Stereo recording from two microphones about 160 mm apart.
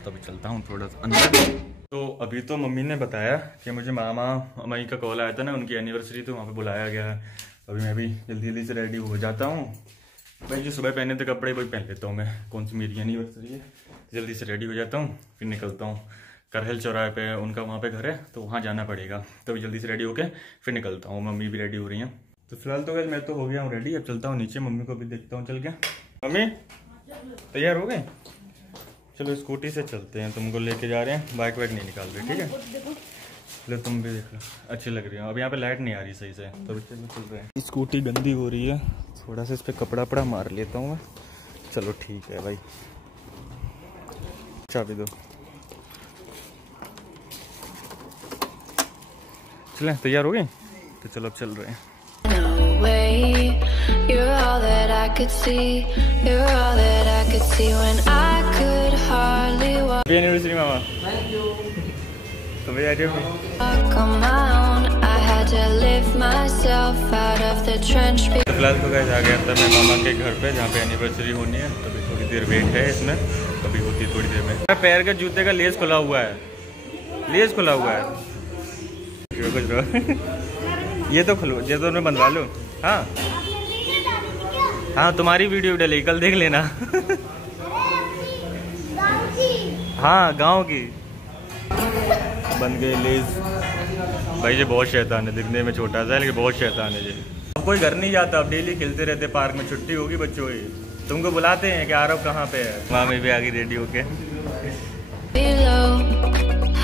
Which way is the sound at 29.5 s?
10° left (ahead or behind).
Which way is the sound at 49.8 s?
10° left (ahead or behind).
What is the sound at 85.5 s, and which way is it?
A man's voice, 5° left (ahead or behind).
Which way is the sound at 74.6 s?
10° left (ahead or behind).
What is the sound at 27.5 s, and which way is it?
Speech, 5° left (ahead or behind).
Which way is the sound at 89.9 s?
15° left (ahead or behind).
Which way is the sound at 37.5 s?
30° left (ahead or behind).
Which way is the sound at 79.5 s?
10° left (ahead or behind).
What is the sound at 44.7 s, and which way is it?
Speech, 20° left (ahead or behind).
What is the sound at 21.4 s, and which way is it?
Speech, 15° left (ahead or behind).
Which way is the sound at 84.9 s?
20° left (ahead or behind).